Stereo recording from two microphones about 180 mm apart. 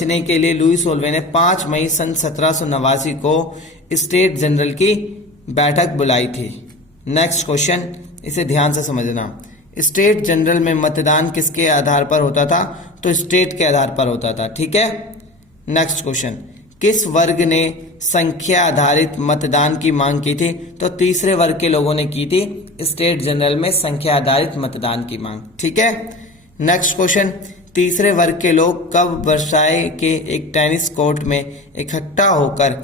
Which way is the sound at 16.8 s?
45° left (ahead or behind).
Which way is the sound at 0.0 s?
40° left (ahead or behind).